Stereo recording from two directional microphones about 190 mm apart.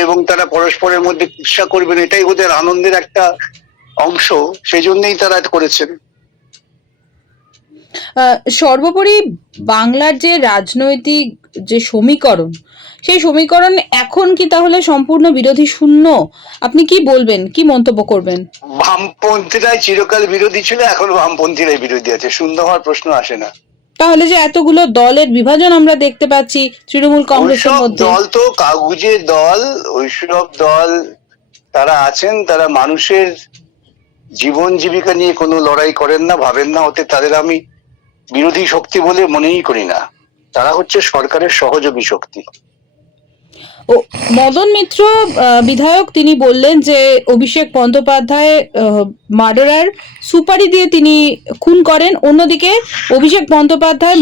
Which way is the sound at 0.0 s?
40° left (ahead or behind).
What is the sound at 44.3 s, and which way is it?
Speech, 25° left (ahead or behind).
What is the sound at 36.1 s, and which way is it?
Speech, 40° left (ahead or behind).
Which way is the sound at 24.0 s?
30° left (ahead or behind).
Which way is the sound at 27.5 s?
40° left (ahead or behind).